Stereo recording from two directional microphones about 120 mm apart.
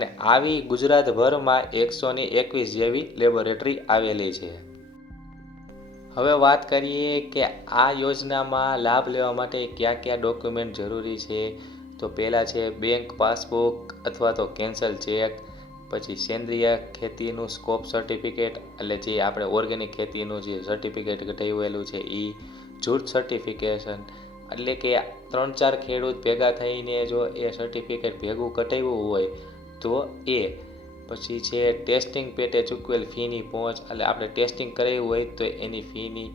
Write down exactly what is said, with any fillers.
આવી ગુજરાતભરમાં એકસો ને એકવીસ જેવી લેબોરેટરી આવેલી છે। હવે વાત કરીએ કે આ યોજનામાં લાભ લેવા માટે કયા કયા ડોક્યુમેન્ટ જરૂરી છે। તો પહેલાં છે બેંક પાસબુક અથવા તો કેન્સલ ચેક, પછી સેન્દ્રિય ખેતીનું સ્કોપ સર્ટિફિકેટ એટલે જે આપણે ઓર્ગેનિક ખેતીનું જે સર્ટિફિકેટ કઢાવેલું છે એ, જૂથ સર્ટિફિકેશન એટલે કે ત્રણ ચાર ખેડૂત ભેગા થઈને જો એ સર્ટિફિકેટ ભેગું કઢાવ્યું હોય તો એ, પછી છે ટેસ્ટિંગ પેટે ચૂકવેલ ફીની પહોંચ એટલે આપણે ટેસ્ટિંગ કરાવ્યું હોય તો એની ફીની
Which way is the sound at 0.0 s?
45° left (ahead or behind).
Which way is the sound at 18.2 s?
40° left (ahead or behind).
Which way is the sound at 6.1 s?
40° left (ahead or behind).